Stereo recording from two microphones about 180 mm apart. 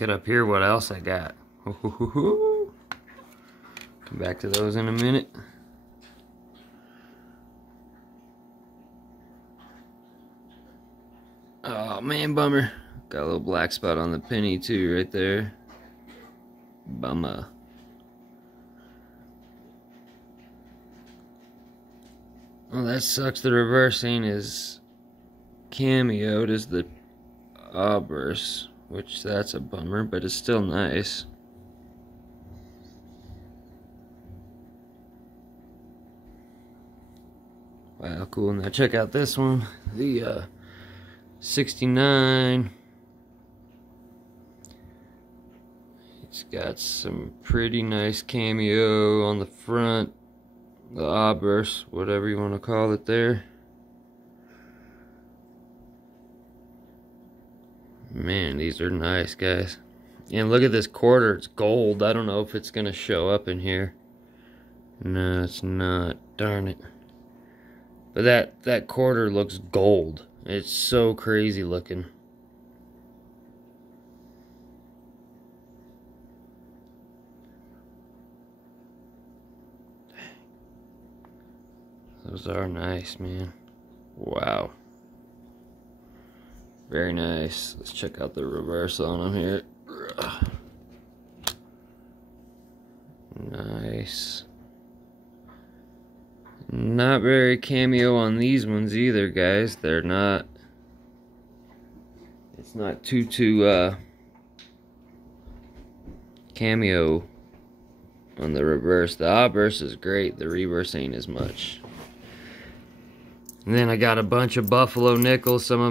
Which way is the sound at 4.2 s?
5° right (ahead or behind).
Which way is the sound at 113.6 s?
Centre (ahead or behind).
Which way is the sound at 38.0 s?
5° right (ahead or behind).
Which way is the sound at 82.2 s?
5° right (ahead or behind).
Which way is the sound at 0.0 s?
10° right (ahead or behind).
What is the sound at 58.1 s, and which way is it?
Speech, 10° right (ahead or behind).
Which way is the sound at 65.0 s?
Centre (ahead or behind).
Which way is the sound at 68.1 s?
Centre (ahead or behind).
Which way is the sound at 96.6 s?
10° right (ahead or behind).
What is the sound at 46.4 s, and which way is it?
Speech, 10° right (ahead or behind).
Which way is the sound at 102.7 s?
10° left (ahead or behind).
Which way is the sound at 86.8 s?
15° right (ahead or behind).